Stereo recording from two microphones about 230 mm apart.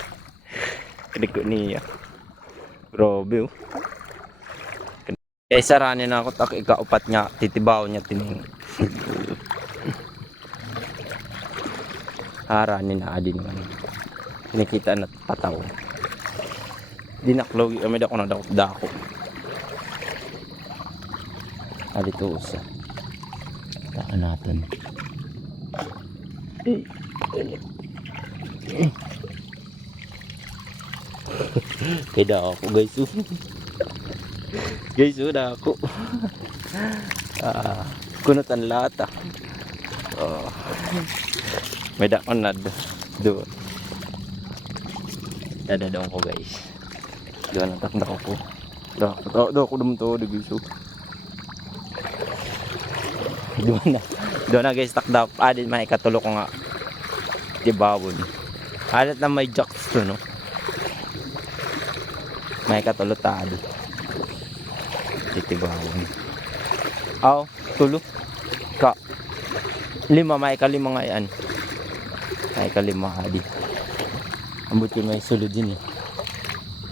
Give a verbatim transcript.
Kriko niya. Grabe oh. Kaya sarani na ako tak ikaupat niya. Titibaw niya tining. Harani na adin man. Nakita na pataw. Dinaklaw kami dako na dako dako. Alito usa. Taka natin. Kaya ako guys. Guys, udah aku. Ah, kunutan lata. Oh. May daon na do. Dadadong ko guys. Doon natak na ko. Do, do, do ako dum to guys. Doon na. Doon na guys, takda adin may katulo ko nga. Di bawon. Halat na may jacks to no. May katulo tado. Titibawon. Aw, tulo. Ka. Lima, may kalima nga yan. May kalima adi. Ambuti may sulod din eh.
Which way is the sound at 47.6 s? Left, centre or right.
Centre.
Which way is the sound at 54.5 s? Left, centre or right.
Centre.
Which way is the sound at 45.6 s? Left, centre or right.
Centre.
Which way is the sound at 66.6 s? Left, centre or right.
Left.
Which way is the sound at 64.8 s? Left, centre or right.
Left.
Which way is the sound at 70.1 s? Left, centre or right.
Centre.